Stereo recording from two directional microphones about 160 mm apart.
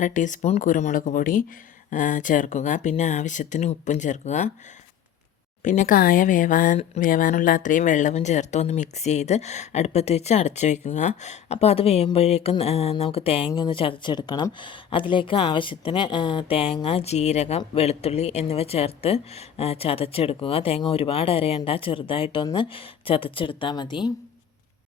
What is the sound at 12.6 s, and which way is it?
Speech, 40° left (ahead or behind).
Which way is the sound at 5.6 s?
55° left (ahead or behind).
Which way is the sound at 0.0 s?
50° left (ahead or behind).